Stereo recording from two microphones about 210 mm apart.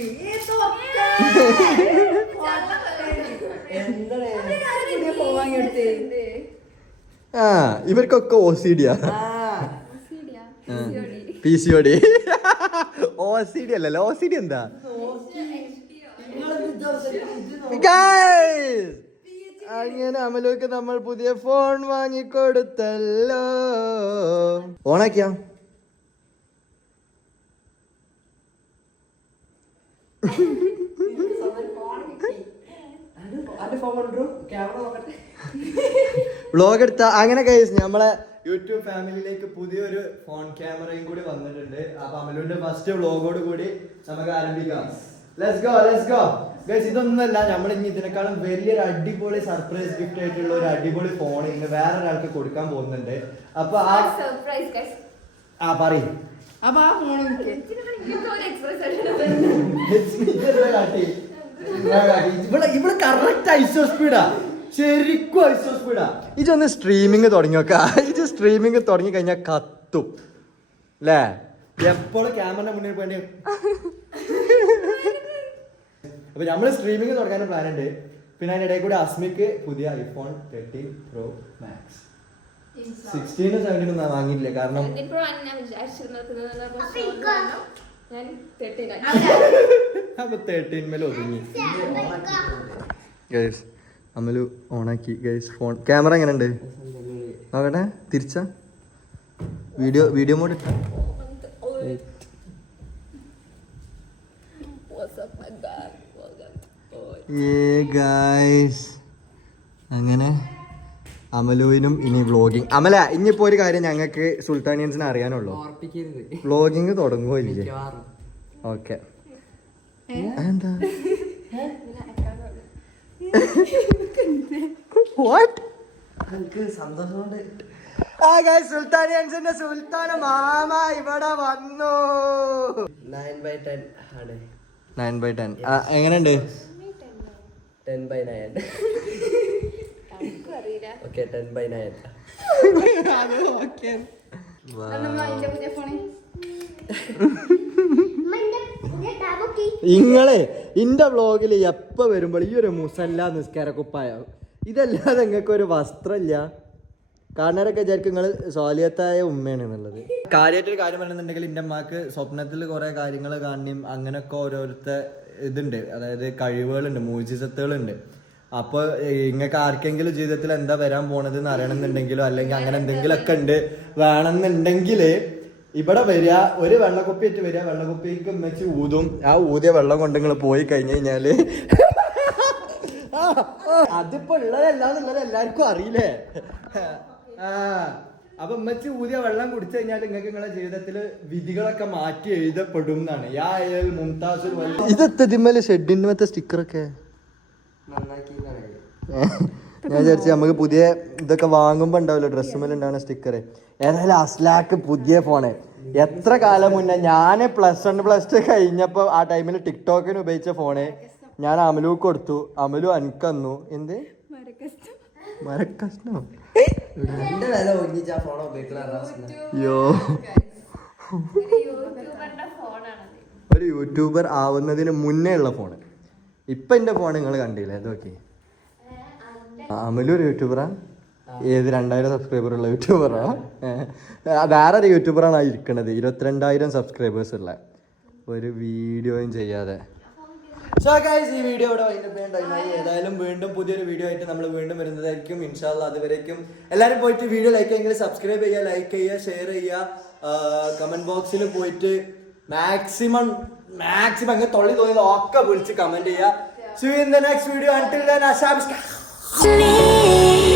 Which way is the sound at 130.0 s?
5° left (ahead or behind).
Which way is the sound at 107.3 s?
5° left (ahead or behind).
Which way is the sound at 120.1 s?
Centre (ahead or behind).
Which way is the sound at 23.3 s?
15° right (ahead or behind).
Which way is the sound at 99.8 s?
5° left (ahead or behind).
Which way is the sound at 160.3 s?
50° right (ahead or behind).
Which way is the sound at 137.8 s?
50° right (ahead or behind).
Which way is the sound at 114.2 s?
10° left (ahead or behind).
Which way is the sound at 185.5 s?
40° right (ahead or behind).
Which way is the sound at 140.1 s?
5° right (ahead or behind).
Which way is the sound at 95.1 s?
10° left (ahead or behind).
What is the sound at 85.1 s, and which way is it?
A woman's voice, 30° right (ahead or behind).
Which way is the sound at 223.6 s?
10° left (ahead or behind).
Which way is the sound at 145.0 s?
50° right (ahead or behind).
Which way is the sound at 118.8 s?
10° right (ahead or behind).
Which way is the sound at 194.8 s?
10° left (ahead or behind).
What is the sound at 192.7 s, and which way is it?
Speech, 10° right (ahead or behind).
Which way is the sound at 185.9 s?
25° right (ahead or behind).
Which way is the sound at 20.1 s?
15° right (ahead or behind).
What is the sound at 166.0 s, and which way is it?
A man's voice, 15° right (ahead or behind).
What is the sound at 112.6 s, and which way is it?
Speech, centre (ahead or behind).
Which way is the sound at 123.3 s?
5° left (ahead or behind).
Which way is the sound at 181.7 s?
45° right (ahead or behind).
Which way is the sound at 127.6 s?
40° right (ahead or behind).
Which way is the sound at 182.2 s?
45° right (ahead or behind).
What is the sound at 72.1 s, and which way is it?
A woman's voice, 20° right (ahead or behind).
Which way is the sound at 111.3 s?
20° left (ahead or behind).